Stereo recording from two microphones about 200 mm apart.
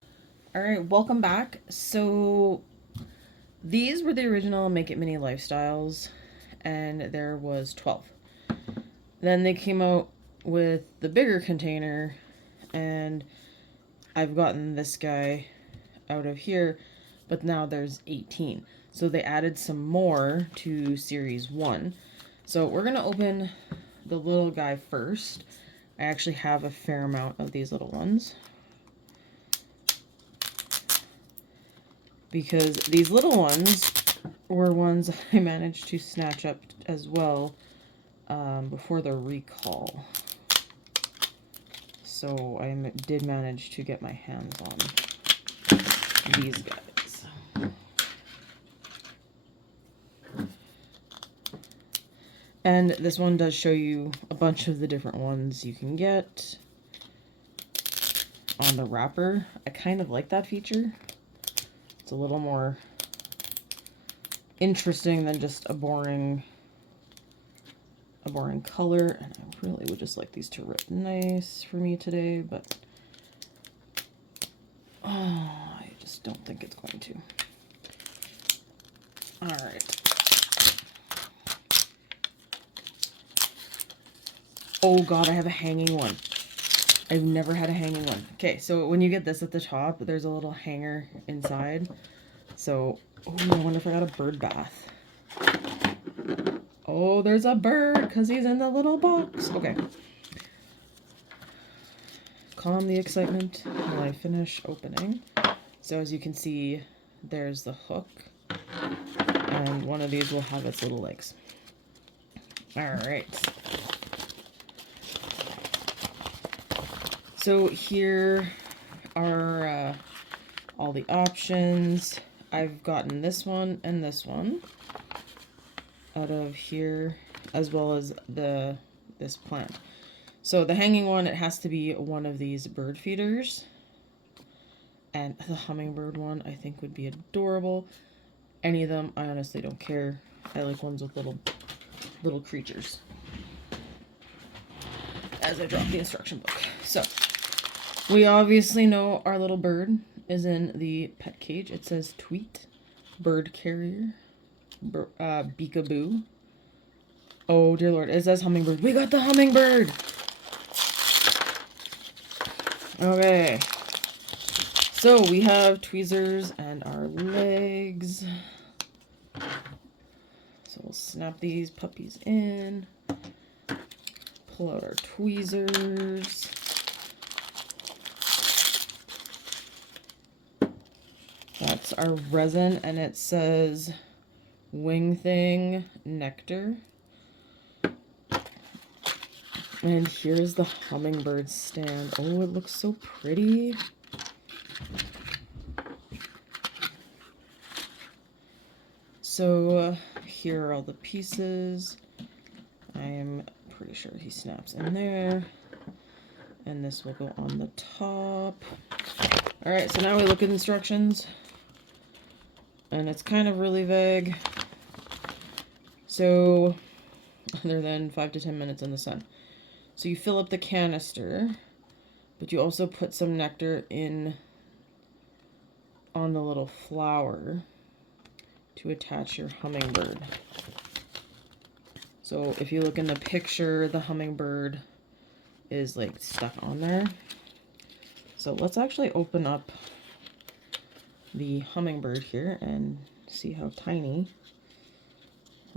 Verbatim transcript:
All right, welcome back. So these were the original Make It Mini Lifestyles, and there was twelve. Then they came out with the bigger container, and I've gotten this guy out of here, but now there's eighteen. So they added some more to series one. So we're gonna open the little guy first. I actually have a fair amount of these little ones, because these little ones were ones I managed to snatch up as well um, before the recall. So I did manage to get my hands on these guys. And this one does show you a bunch of the different ones you can get on the wrapper. I kind of like that feature. It's a little more interesting than just a boring a boring color. And I really would just like these to rip nice for me today, but oh, I just don't think it's going to. All right. Oh god, I have a hanging one. I've never had a hanging one. Okay, so when you get this at the top, there's a little hanger inside. So, oh, I wonder if I got a bird bath. Oh, there's a bird because he's in the little box. Okay. Calm the excitement while I finish opening. So as you can see, there's the hook. And one of these will have its little legs. All right. So here are uh, all the options. I've gotten this one and this one out of here, as well as the this plant. So the hanging one, it has to be one of these bird feeders. And the hummingbird one I think would be adorable. Any of them, I honestly don't care. I like ones with little little creatures. As I drop the instruction book. So we obviously know our little bird is in the pet cage. It says Tweet, bird carrier, uh, Beakaboo. Oh dear Lord, it says hummingbird. We got the hummingbird! Okay. So we have tweezers and our legs. So we'll snap these puppies in. Pull out our tweezers. That's our resin, and it says Wing Thing Nectar. And here's the hummingbird stand. Oh, it looks so pretty. So uh, here are all the pieces. I am pretty sure he snaps in there. And this will go on the top. All right, so now we look at instructions. And it's kind of really vague. So, other than five to ten minutes in the sun. So you fill up the canister, but you also put some nectar in on the little flower to attach your hummingbird. So if you look in the picture, the hummingbird is like stuck on there. So let's actually open up the hummingbird here and see how tiny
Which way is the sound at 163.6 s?
20° right (ahead or behind).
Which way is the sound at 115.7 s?
20° right (ahead or behind).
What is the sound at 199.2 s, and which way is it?
Speech, 55° right (ahead or behind).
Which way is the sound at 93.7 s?
40° right (ahead or behind).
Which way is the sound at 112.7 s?
55° right (ahead or behind).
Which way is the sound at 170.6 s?
60° right (ahead or behind).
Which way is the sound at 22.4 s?
55° right (ahead or behind).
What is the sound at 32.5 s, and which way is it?
Speech, 55° right (ahead or behind).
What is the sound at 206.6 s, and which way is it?
Speech, 60° right (ahead or behind).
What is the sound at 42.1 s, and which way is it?
Speech, 60° right (ahead or behind).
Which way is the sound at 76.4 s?
55° right (ahead or behind).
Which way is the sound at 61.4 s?
10° right (ahead or behind).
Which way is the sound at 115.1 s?
35° right (ahead or behind).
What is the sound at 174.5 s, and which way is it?
Speech, 55° right (ahead or behind).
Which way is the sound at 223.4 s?
60° right (ahead or behind).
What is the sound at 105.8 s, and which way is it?
Speech, 60° right (ahead or behind).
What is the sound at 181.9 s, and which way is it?
Speech, 60° right (ahead or behind).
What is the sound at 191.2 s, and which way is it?
Speech, 55° right (ahead or behind).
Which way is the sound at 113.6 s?
30° right (ahead or behind).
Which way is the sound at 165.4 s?
50° right (ahead or behind).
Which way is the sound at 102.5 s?
60° right (ahead or behind).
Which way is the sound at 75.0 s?
60° right (ahead or behind).